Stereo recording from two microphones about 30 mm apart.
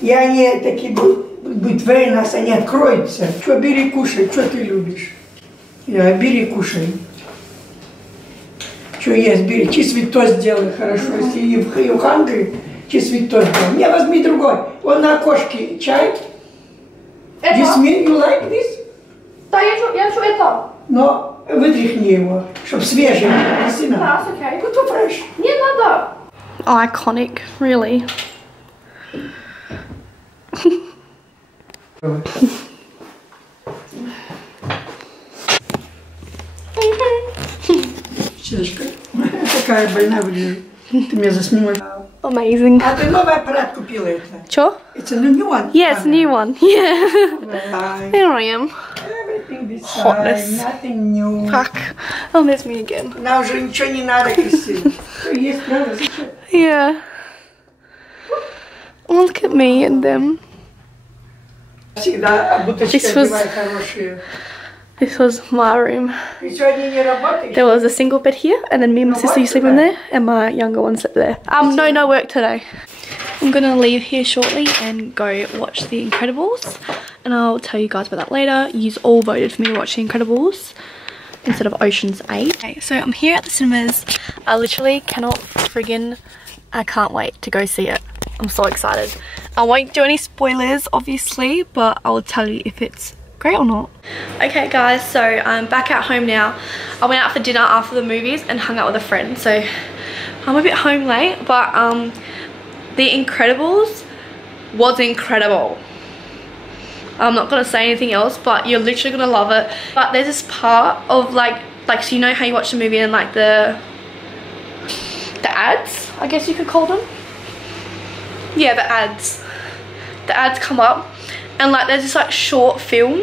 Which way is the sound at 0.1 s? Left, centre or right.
Centre.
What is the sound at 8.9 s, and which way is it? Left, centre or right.
Speech, centre.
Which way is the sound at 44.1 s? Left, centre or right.
Centre.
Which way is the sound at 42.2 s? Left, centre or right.
Centre.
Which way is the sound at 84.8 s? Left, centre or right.
Centre.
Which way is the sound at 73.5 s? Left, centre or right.
Centre.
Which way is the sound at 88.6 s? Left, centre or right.
Left.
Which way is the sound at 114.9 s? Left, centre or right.
Left.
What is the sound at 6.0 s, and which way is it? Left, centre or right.
Speech, centre.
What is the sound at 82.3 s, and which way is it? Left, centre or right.
A woman's voice, centre.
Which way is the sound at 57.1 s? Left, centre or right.
Right.